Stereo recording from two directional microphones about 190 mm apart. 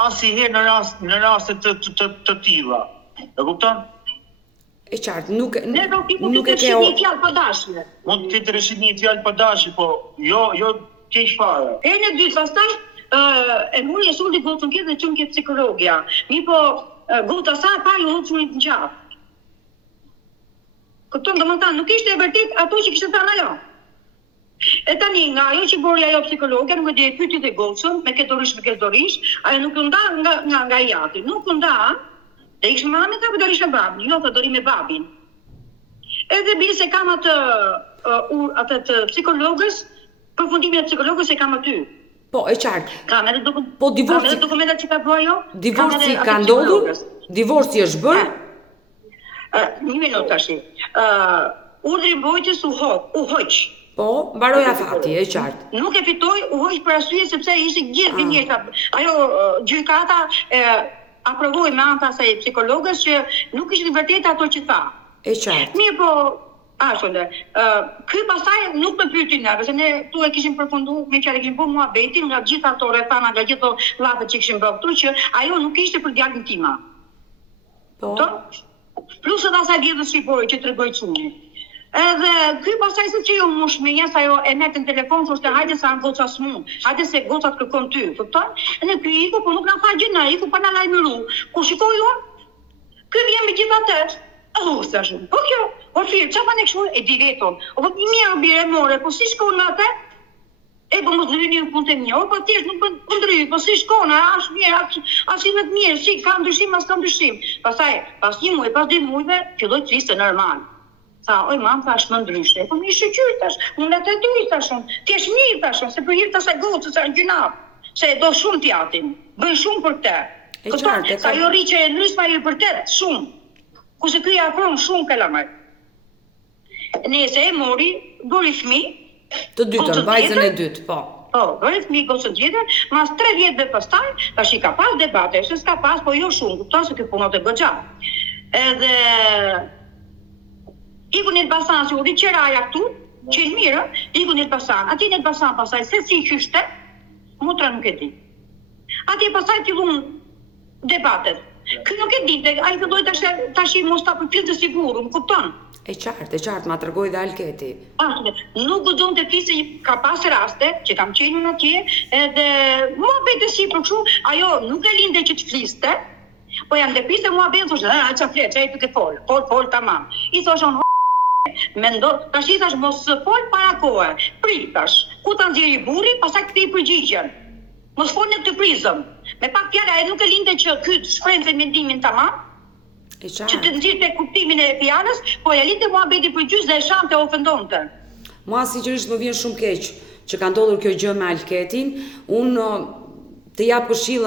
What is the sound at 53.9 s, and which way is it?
Speech, centre (ahead or behind).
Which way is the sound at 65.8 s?
25° right (ahead or behind).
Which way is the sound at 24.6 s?
25° right (ahead or behind).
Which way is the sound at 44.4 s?
25° right (ahead or behind).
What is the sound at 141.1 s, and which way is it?
Speech, 25° right (ahead or behind).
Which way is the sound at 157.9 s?
25° right (ahead or behind).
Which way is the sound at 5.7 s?
25° right (ahead or behind).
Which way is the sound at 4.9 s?
Centre (ahead or behind).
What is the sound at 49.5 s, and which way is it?
Speech, 25° right (ahead or behind).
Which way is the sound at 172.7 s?
25° right (ahead or behind).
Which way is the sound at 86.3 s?
25° right (ahead or behind).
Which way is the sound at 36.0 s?
25° right (ahead or behind).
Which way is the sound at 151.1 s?
25° right (ahead or behind).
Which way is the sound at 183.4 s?
25° right (ahead or behind).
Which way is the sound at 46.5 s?
Centre (ahead or behind).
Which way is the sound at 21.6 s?
25° right (ahead or behind).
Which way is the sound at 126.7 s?
25° right (ahead or behind).